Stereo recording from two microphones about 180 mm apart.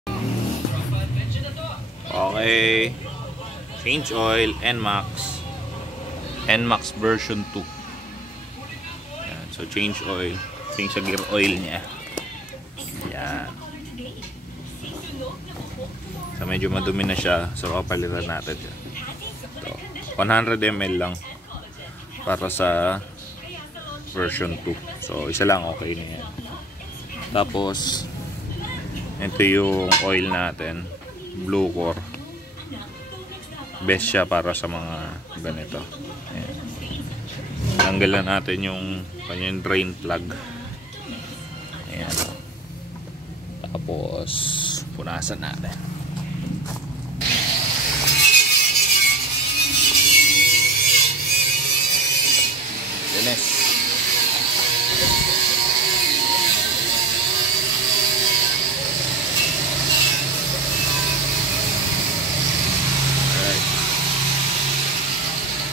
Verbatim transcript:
Okay. Change oil, N MAX. N MAX version two. Yan. So change oil. Change sa gear oil niya. Yan. So medyo madumi na siya. So kapalitan natin siya. Ito. one hundred milliliters lang. Para sa version two. So isa lang okay na yan. Tapos ito yung oil natin. Blue Core. Best siya para sa mga ganito. Ayan. Tanggalan natin yung kanyang drain plug. Ayan. Tapos punasan natin. Linis.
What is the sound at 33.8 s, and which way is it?
Speech, 10° left (ahead or behind).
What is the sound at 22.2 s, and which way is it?
Speech, 10° left (ahead or behind).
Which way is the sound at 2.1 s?
Centre (ahead or behind).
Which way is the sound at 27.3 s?
25° left (ahead or behind).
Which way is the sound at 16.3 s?
5° left (ahead or behind).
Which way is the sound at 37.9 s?
Centre (ahead or behind).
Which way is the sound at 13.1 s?
10° left (ahead or behind).